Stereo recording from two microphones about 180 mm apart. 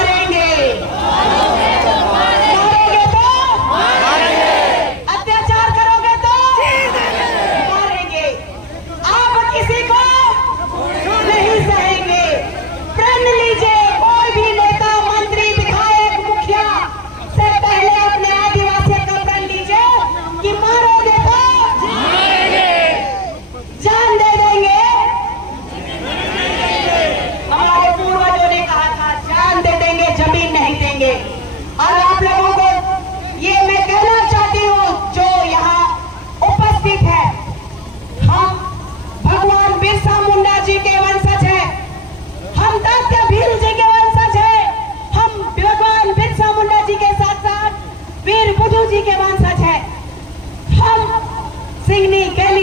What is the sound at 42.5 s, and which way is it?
Music, 40° left (ahead or behind).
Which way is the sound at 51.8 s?
40° left (ahead or behind).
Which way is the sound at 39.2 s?
45° left (ahead or behind).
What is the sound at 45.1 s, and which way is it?
Music, 40° left (ahead or behind).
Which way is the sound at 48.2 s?
40° left (ahead or behind).